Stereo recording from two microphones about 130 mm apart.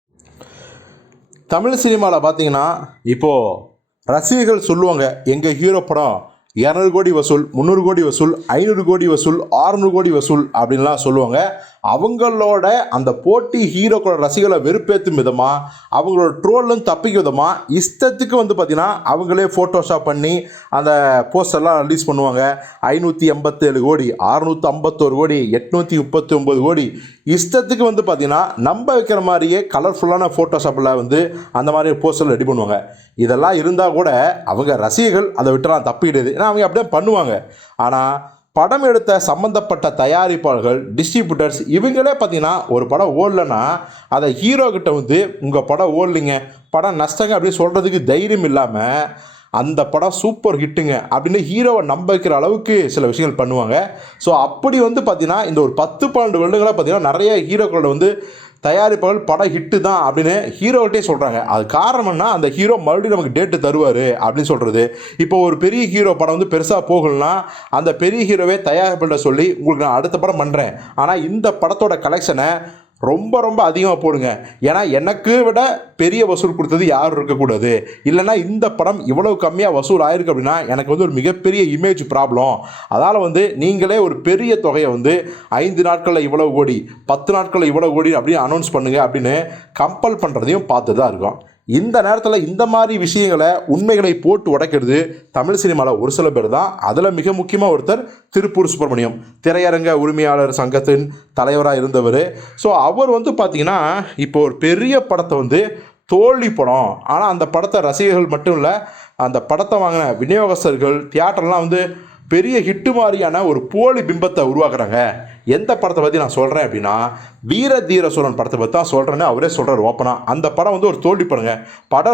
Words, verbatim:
தமிழ் சினிமாவில் பார்த்தீங்கன்னா இப்போது ரசிகர்கள் சொல்லுவாங்க, எங்கள் ஹீரோ படம் இரநூறு கோடி வசூல், முந்நூறு கோடி வசூல், ஐநூறு கோடி வசூல், ஆறுநூறு கோடி வசூல் அப்படின்லாம் சொல்லுவாங்க. அவங்களோட அந்த போட்டி ஹீரோக்களோட ரசிகர்களை வெறுப்பேற்றும் விதமாக, அவங்களோட ட்ரோலும் தப்பிக்க விதமாக இஷ்டத்துக்கு வந்து பார்த்திங்கன்னா அவங்களே ஃபோட்டோஷாப் பண்ணி அந்த போஸ்டர்லாம் ரிலீஸ் பண்ணுவாங்க. ஐநூற்றி எண்பத்தேழு கோடி, அறுநூற்றி ஐம்பத்தோரு கோடி, எட்நூற்றி முப்பத்தி ஒம்பது கோடி இஷ்டத்துக்கு வந்து பார்த்திங்கன்னா நம்ப வைக்கிற மாதிரியே கலர்ஃபுல்லான ஃபோட்டோஷாப்பில் வந்து அந்த மாதிரி போஸ்டர் ரெடி பண்ணுவாங்க. இதெல்லாம் இருந்தால் கூட அவங்க ரசிகர்கள் அதை விட்டுலாம் தப்பிடுது, ஏன்னா அவங்க அப்படியே பண்ணுவாங்க. ஆனால் படம் எடுத்த சம்மந்தப்பட்ட தயாரிப்பாளர்கள், டிஸ்ட்ரிபியூட்டர்ஸ் இவங்களே பார்த்தீங்கன்னா ஒரு படம் ஓடலைன்னா அதை ஹீரோ கிட்ட வந்து உங்கள் படம் ஓடலிங்க, படம் நஷ்டங்க அப்படின்னு சொல்கிறதுக்கு தைரியம் இல்லாமல் அந்த படம் சூப்பர் ஹிட்டுங்க அப்படின்னு ஹீரோவை நம்ப வைக்கிற அளவுக்கு சில விஷயங்கள் பண்ணுவாங்க. ஸோ அப்படி வந்து பார்த்திங்கன்னா இந்த ஒரு பத்து பன்னெண்டு வருடங்களாக பார்த்திங்கன்னா நிறைய ஹீரோக்களோட வந்து தயாரிப்பாளர்கள் படம் ஹிட்டு தான் அப்படின்னு ஹீரோகிட்டே சொல்கிறாங்க. அது காரணம்னா அந்த ஹீரோ மறுபடியும் நமக்கு டேட்டு தருவார் அப்படின்னு சொல்கிறது. இப்போ ஒரு பெரிய ஹீரோ படம் வந்து பெருசாக போகலன்னா அந்த பெரிய ஹீரோவே தயாரிப்பாளர்கிட்ட சொல்லி உங்களுக்கு நான் அடுத்த படம் பண்ணுறேன், ஆனால் இந்த படத்தோட கலெக்ஷனை ரொம்ப ரொம்ப அதிகமாக போடுங்க, ஏன்னா எனக்கு விட பெரிய வசூல் கொடுத்தது யாரும் இருக்கக்கூடாது, இல்லைனா இந்த படம் இவ்வளவு கம்மியாக வசூல் ஆயிருக்கு அப்படின்னா எனக்கு வந்து ஒரு மிகப்பெரிய இமேஜ் ப்ராப்ளம். அதனால் வந்து நீங்களே ஒரு பெரிய தொகையை வந்து ஐந்து நாட்களில் இவ்வளவு கோடி, பத்து நாட்களில் இவ்வளவு கோடி அப்படின்னு அனௌன்ஸ் பண்ணுங்கள் அப்படின்னு கம்பல் பண்ணுறதையும் பார்த்து தான் இருக்கோம். இந்த நேரத்தில் இந்த மாதிரி விஷயங்களை உண்மைகளை போட்டு உடைக்கிறது தமிழ் சினிமாவில் ஒரு சில பேர் தான். அதில் மிக முக்கியமாக ஒருத்தர் திருப்பூர் சுப்பிரமணியம், திரையரங்க உரிமையாளர் சங்கத்தின் தலைவராக இருந்தவர். ஸோ அவர் வந்து பார்த்திங்கன்னா இப்போ ஒரு பெரிய படத்தை வந்து தோல்வி படம், ஆனால் அந்த படத்தை ரசிகர்கள் மட்டும் இல்லை, அந்த படத்தை வாங்கின விநியோகஸ்தர்கள், தியேட்டர்லாம் வந்து பெரிய ஹிட்டு மாதிரியான ஒரு போலி பிம்பத்தை உருவாக்குறாங்க. எந்த படத்தை பற்றி நான் சொல்கிறேன் அப்படின்னா வீர தீர சோழன் படத்தை பற்றி தான் சொல்கிறேன்னு அவரே சொல்கிறார் ஓப்பனாக. அந்த படம் வந்து ஒரு தோல்வி படங்க. படம்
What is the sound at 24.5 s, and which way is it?
Speech, 30° right (ahead or behind).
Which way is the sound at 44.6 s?
55° right (ahead or behind).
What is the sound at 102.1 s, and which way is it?
Speech, 50° right (ahead or behind).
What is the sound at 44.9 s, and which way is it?
Speech, 40° right (ahead or behind).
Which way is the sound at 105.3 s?
55° right (ahead or behind).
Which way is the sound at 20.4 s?
25° right (ahead or behind).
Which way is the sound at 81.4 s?
45° right (ahead or behind).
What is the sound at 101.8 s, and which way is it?
Speech, 25° right (ahead or behind).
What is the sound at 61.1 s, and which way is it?
Speech, 45° right (ahead or behind).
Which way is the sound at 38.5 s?
20° right (ahead or behind).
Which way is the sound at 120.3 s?
60° right (ahead or behind).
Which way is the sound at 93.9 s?
15° right (ahead or behind).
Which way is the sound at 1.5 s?
35° right (ahead or behind).